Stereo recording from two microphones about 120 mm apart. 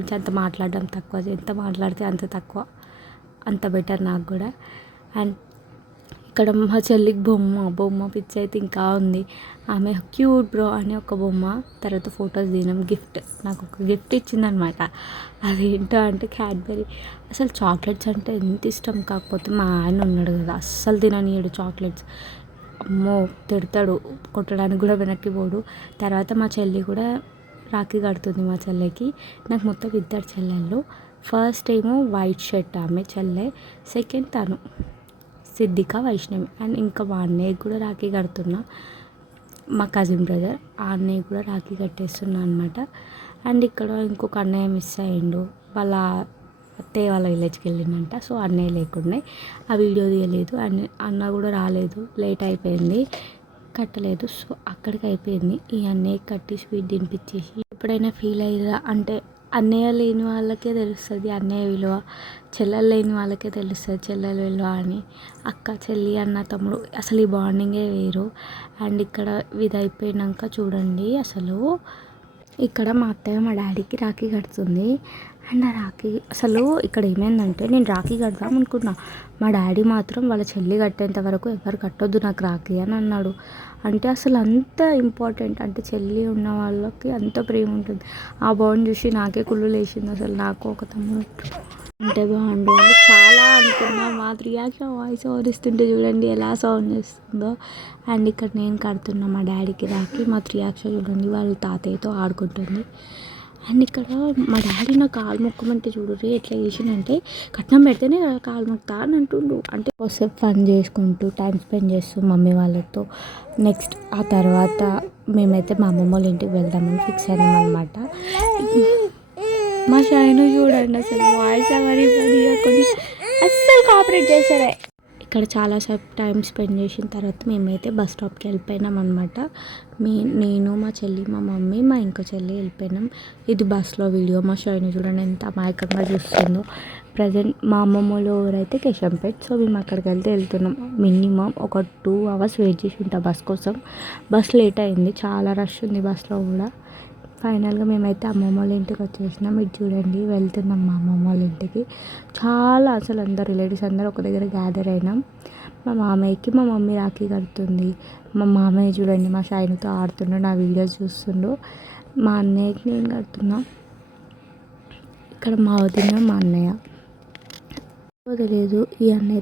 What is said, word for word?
అంత మాట్లాడడం తక్కువ, ఎంత మాట్లాడితే అంత తక్కువ, అంత బెటర్ నాకు కూడా. అండ్ ఇక్కడ మా చెల్లికి బొమ్మ బొమ్మ పిచ్చి అయితే ఇంకా ఉంది. ఆమె క్యూట్ బ్రో అని ఒక బొమ్మ, తర్వాత ఫొటోస్ దిగినాం. గిఫ్ట్ నాకు ఒక గిఫ్ట్ ఇచ్చిందనమాట. అదేంటో అంటే క్యాడ్బరీ. అసలు చాక్లెట్స్ అంటే ఎంత ఇష్టం, కాకపోతే మా ఆయన ఉన్నాడు కదా అస్సలు తిననీయడు చాక్లెట్స్. అమ్మో తిడతాడు, కొట్టడానికి కూడా వెనక్కి పోడు. తర్వాత మా చెల్లి కూడా రాఖీ కడుతుంది మా చెల్లెకి. నాకు మొత్తం ఇద్దరు చెల్లెళ్ళు. ఫస్ట్ ఏమో వైట్ షర్ట్ ఆమె చెల్లె, సెకండ్ తను సిద్ధిక వైష్ణవి. అండ్ ఇంకా మా అన్నయ్య కూడా రాఖీ కడుతున్నా, మా కజిన్ బ్రదర్. ఆ అన్నయ్య కూడా రాఖీ కట్టేస్తున్నా అనమాట. అండ్ ఇక్కడ ఇంకొక అన్నయ్య మిస్ అయ్యిండు, వాళ్ళ అత్తయ్య వాళ్ళ విలేజ్కి వెళ్ళిందంట. సో అన్నయ్య లేకుండా ఆ వీడియో తీయలేదు. అండ్ అన్న కూడా రాలేదు, లేట్ అయిపోయింది, కట్టలేదు. సో అక్కడికి అయిపోయింది. ఈ అన్నయ్య కట్టి స్వీట్ తినిపించేసి ఎప్పుడైనా ఫీల్ అయ్యారా అంటే అన్నయ్య లేని వాళ్ళకే తెలుస్తుంది అన్నయ్య విలువ, చెల్లెలు లేని వాళ్ళకే తెలుస్తుంది చెల్లెలు విలువ అని. అక్క చెల్లి అన్న తమ్ముడు అసలు ఈ బాండింగే వేరు. అండ్ ఇక్కడ ఇది అయిపోయినాక చూడండి, అసలు ఇక్కడ మా అత్తయ్య మా డాడీకి రాఖీ కడుతుంది. అండ్ ఆ రాఖీ అసలు ఇక్కడ ఏమైందంటే నేను రాఖీ కడదాం అనుకున్నా, మా డాడీ మాత్రం వాళ్ళ చెల్లి కట్టేంత వరకు ఎవరు కట్టొద్దు నాకు రాఖీ అని అన్నాడు. అంటే అసలు అంత ఇంపార్టెంట్, అంటే చెల్లి ఉన్న వాళ్ళకి అంత ప్రేమ ఉంటుంది. ఆ బాండ్ చూసి నాకే కుళ్ళు లేచింది. అసలు నాకు ఒక తమ్ముడు అంటే బాగుండు అని చాలా అనుకున్నా. మా త్రియాకి వాయిస్ ఓవర్ ఇస్తుంటే చూడండి ఎలా సౌండ్ చేస్తుందో. అండ్ ఇక్కడ నేను కడుతున్నా మా డాడీకి రాఖీ. మా త్రియాక్ష చూడండి వాళ్ళ తాతయ్యతో ఆడుకుంటుంది. అండ్ ఇక్కడ మా డాడీ నా కాలు మొక్కమంటే చూడరు ఎట్లా చేసిందంటే, కట్నం పెడితేనే కాలు మొక్తా అని అంటుండు. అంటే ఒకసేపు ఫన్ చేసుకుంటూ టైం స్పెండ్ చేస్తూ మమ్మీ వాళ్ళతో. నెక్స్ట్ ఆ తర్వాత మేమైతే మా అమ్మమ్మ వాళ్ళ ఇంటికి వెళ్దామని ఫిక్స్ అయినాం అనమాట. మా షైను చూడండి అసలు వాయిస్ ఎవరి అస్సలు కోఆపరేట్ చేస్తారే. ఇక్కడ చాలాసేపు టైం స్పెండ్ చేసిన తర్వాత మేమైతే బస్ స్టాప్కి వెళ్ళిపోయినాం అనమాట. మీ నేను మా చెల్లి మా మమ్మీ మా ఇంకో చెల్లి వెళ్ళిపోయినాం. ఇది బస్లో వీడియో. మా షైని చూడండి ఎంత అమాయకంగా చూస్తుందో. ప్రజెంట్ మా అమ్మమ్మలో ఊరైతే కేశంపేట్. సో మేము అక్కడికి వెళ్తే వెళ్తున్నాం. మినిమం ఒక టూ అవర్స్ వెయిట్ చేసి ఉంటాం బస్ కోసం. బస్ లేట్ అయింది, చాలా రష్ ఉంది బస్లో కూడా. ఫైనల్గా మేమైతే అమ్మమ్మ వాళ్ళ ఇంటికి వచ్చేసినాం. ఇది చూడండి వెళ్తున్నాం మా అమ్మమ్మ వాళ్ళ ఇంటికి. చాలా అసలు అందరు రిలేటివ్స్ అందరూ ఒక దగ్గర గ్యాదర్ అయినాం. మా మామయ్యకి మా మమ్మీ రాఖీ కడుతుంది. మా మామయ్య చూడండి మా షైన్తో ఆడుతుండో, నా వీడియోస్ చూస్తుండో. మా అన్నయ్యకి నేను కడుతున్నా. ఇక్కడ మా వదిన మా అన్నయ్య తెలియదు. ఈ అన్నయ్య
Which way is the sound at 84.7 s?
20° right (ahead or behind).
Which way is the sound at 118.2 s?
60° right (ahead or behind).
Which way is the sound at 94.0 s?
45° right (ahead or behind).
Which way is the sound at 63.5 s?
40° right (ahead or behind).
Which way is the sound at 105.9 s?
40° right (ahead or behind).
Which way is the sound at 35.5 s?
60° right (ahead or behind).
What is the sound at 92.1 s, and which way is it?
Speech, 45° right (ahead or behind).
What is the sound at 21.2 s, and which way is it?
A woman's voice, 50° right (ahead or behind).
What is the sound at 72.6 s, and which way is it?
A woman's voice, 30° right (ahead or behind).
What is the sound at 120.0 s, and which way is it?
A child's voice, 55° right (ahead or behind).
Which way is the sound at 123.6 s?
70° right (ahead or behind).